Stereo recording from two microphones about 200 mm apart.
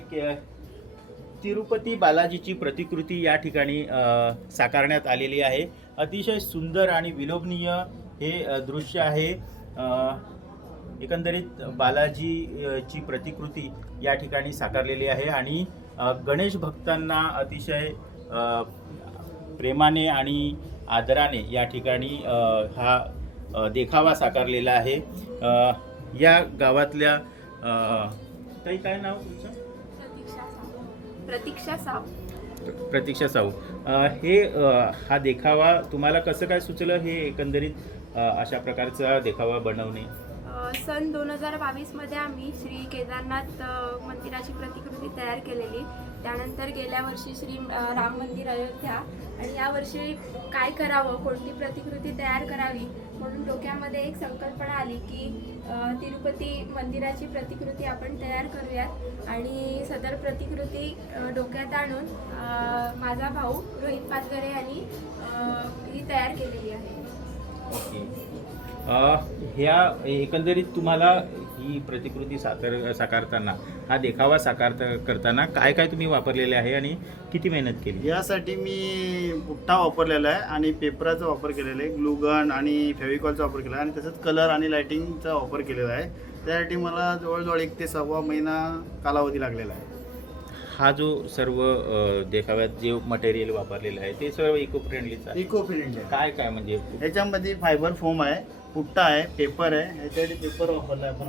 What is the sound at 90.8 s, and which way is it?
Speech, 60° right (ahead or behind).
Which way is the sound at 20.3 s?
30° right (ahead or behind).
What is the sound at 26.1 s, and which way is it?
Speech, 55° right (ahead or behind).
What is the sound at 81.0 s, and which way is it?
A man's voice, centre (ahead or behind).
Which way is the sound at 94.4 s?
Centre (ahead or behind).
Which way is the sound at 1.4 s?
15° right (ahead or behind).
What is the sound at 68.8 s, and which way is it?
A man's voice, 55° right (ahead or behind).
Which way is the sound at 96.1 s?
20° right (ahead or behind).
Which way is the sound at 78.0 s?
Centre (ahead or behind).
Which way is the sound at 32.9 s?
60° right (ahead or behind).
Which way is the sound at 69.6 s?
45° right (ahead or behind).